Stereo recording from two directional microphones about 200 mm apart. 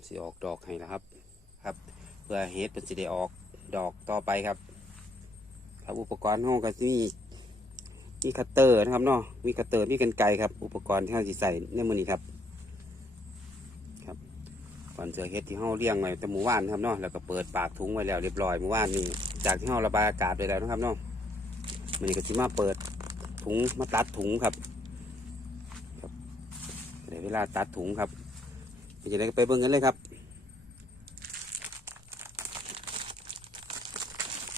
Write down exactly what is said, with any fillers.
สิออกดอกให้แล้วครับครับเพื่อเฮ็ดมันจะได้ออกดอกต่อไปครับครับอุปกรณ์ห้องก็มีมีคัตเตอร์นะครับเนาะมีคัตเตอร์มีกรรไกรครับอุปกรณ์ที่เราจะใส่ในมือนี้ครับครับก่อนเจอเฮ็ดที่ห้องเลี้ยงไว้แต่หมู่บ้านครับเนาะแล้วก็เปิดปากถุงไว้แล้วเรียบร้อยหมู่บ้านนี่จากที่ห้องระบายอากาศไปแล้วนะครับเนาะมันนี้ก็จะมาเปิดถุงมาตัดถุงครับครับเดี๋ยวเวลาตัดถุงครับไปจะได้ไปเบิ่งกันเลยครับ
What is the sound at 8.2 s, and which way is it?
Speech, 10° right (ahead or behind).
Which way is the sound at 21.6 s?
25° right (ahead or behind).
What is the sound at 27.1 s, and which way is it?
Speech, 10° right (ahead or behind).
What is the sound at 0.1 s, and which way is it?
Speech, centre (ahead or behind).